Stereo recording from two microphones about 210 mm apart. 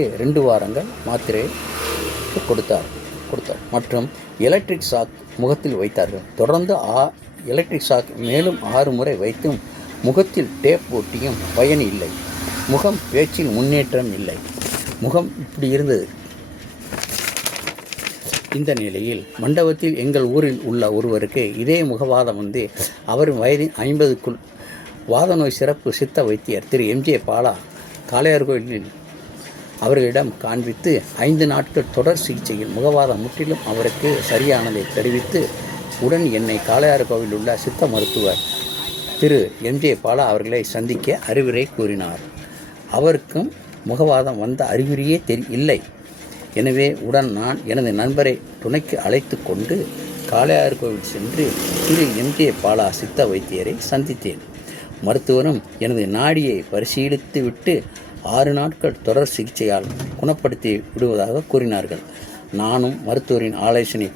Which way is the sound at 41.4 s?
5° right (ahead or behind).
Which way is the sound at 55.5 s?
10° right (ahead or behind).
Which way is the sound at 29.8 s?
15° right (ahead or behind).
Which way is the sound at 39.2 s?
15° right (ahead or behind).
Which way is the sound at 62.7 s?
10° right (ahead or behind).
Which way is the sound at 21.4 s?
15° right (ahead or behind).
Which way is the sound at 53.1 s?
10° right (ahead or behind).